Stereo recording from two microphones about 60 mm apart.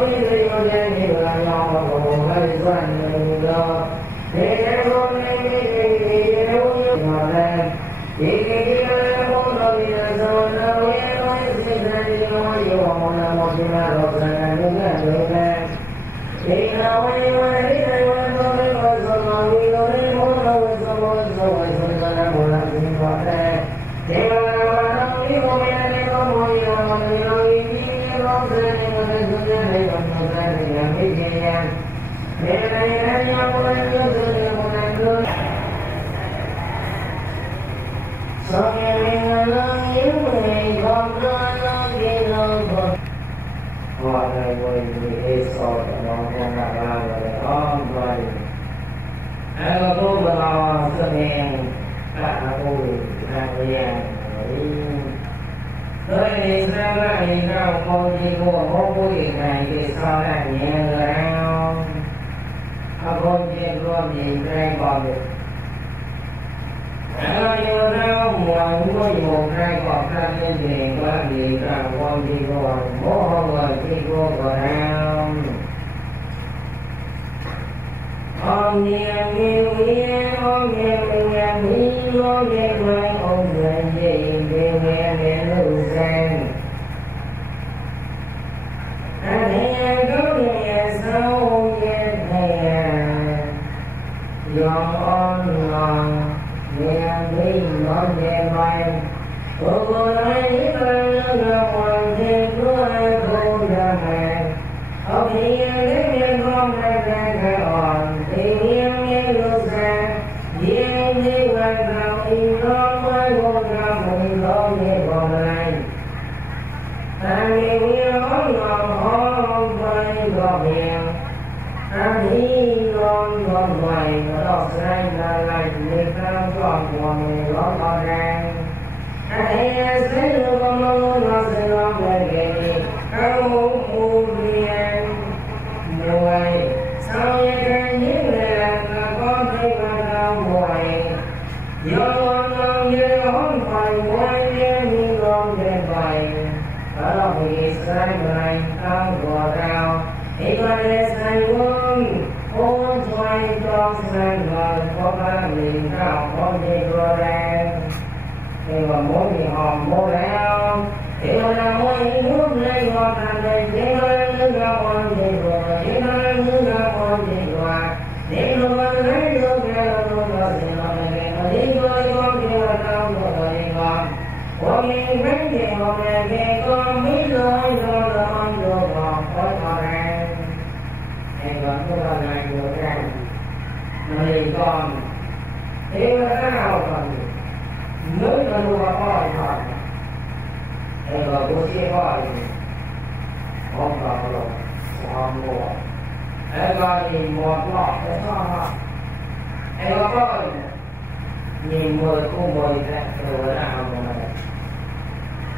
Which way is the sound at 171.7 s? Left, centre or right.
Left.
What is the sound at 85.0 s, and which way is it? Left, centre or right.
Mantra, right.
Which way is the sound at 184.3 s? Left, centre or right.
Left.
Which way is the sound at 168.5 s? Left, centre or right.
Left.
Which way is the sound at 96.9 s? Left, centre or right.
Left.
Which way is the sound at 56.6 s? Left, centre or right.
Left.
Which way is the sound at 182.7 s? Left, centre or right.
Left.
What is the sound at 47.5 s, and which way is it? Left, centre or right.
Mantra, left.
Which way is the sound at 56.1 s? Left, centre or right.
Left.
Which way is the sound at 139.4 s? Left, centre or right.
Right.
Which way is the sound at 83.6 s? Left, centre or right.
Left.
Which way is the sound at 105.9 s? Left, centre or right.
Left.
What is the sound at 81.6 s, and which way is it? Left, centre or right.
Mantra, left.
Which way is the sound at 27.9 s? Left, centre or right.
Right.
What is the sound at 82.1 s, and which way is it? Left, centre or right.
Music, left.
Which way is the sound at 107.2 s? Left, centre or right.
Left.